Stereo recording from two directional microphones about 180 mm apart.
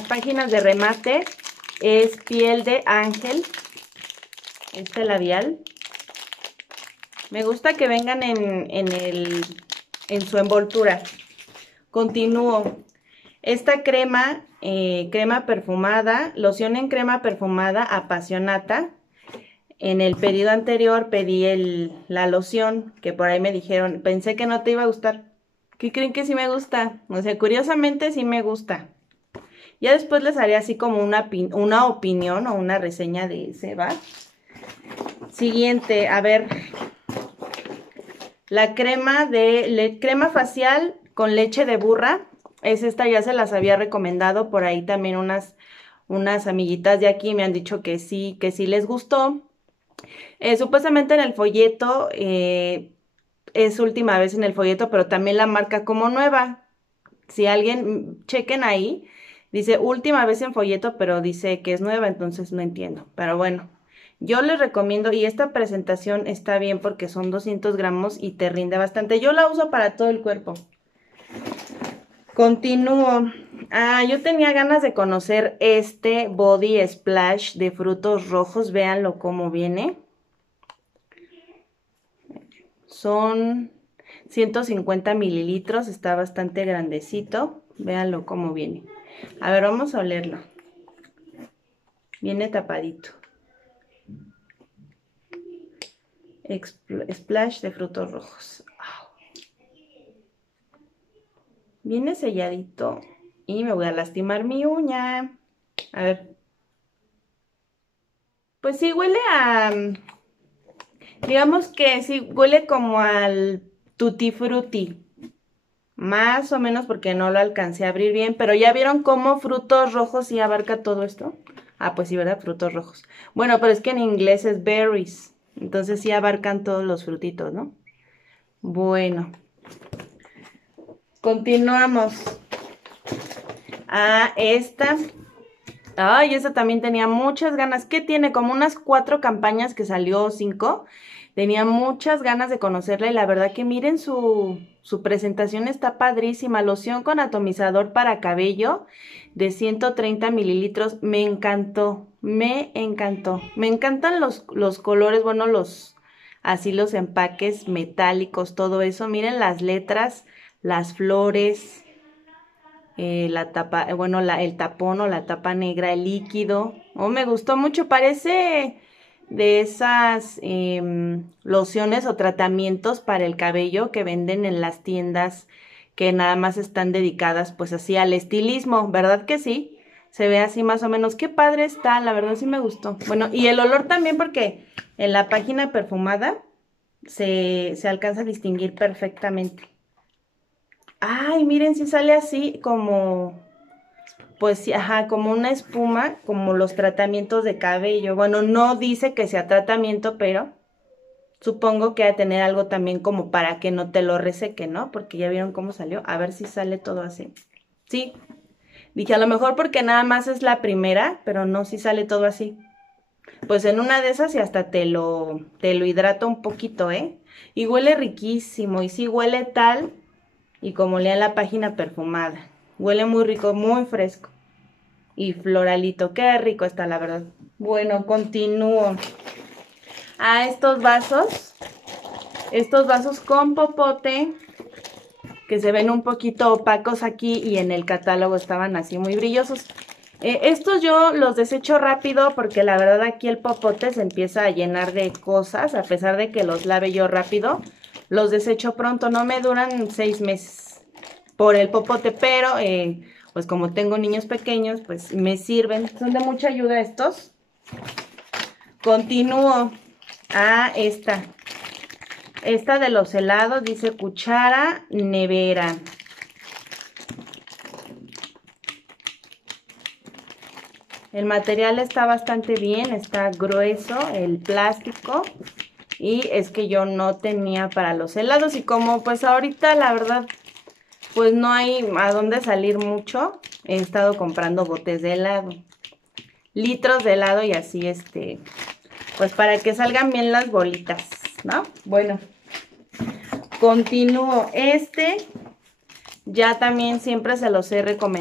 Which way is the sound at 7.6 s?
Centre (ahead or behind).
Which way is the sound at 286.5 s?
Centre (ahead or behind).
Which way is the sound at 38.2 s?
5° left (ahead or behind).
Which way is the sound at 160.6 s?
Centre (ahead or behind).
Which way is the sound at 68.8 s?
Centre (ahead or behind).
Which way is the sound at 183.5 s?
Centre (ahead or behind).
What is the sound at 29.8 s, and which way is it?
Speech, centre (ahead or behind).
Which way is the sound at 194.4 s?
Centre (ahead or behind).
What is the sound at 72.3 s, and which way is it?
A woman's voice, 5° left (ahead or behind).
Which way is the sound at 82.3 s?
5° left (ahead or behind).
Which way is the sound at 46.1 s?
5° left (ahead or behind).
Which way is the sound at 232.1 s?
20° left (ahead or behind).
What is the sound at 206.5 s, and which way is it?
A woman's voice, 5° left (ahead or behind).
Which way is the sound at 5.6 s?
15° left (ahead or behind).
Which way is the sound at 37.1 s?
10° left (ahead or behind).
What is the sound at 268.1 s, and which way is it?
Typewriter, 20° left (ahead or behind).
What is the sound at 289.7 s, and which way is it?
Speech, centre (ahead or behind).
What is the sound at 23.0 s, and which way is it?
Speech, 5° left (ahead or behind).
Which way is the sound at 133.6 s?
5° left (ahead or behind).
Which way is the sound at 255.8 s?
15° left (ahead or behind).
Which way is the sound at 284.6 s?
15° left (ahead or behind).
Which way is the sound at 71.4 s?
15° left (ahead or behind).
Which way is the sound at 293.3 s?
5° left (ahead or behind).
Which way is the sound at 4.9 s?
5° left (ahead or behind).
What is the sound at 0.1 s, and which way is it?
Speech, 10° left (ahead or behind).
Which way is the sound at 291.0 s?
20° left (ahead or behind).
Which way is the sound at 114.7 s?
5° left (ahead or behind).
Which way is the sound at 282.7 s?
15° left (ahead or behind).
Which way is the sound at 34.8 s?
10° left (ahead or behind).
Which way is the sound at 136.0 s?
Centre (ahead or behind).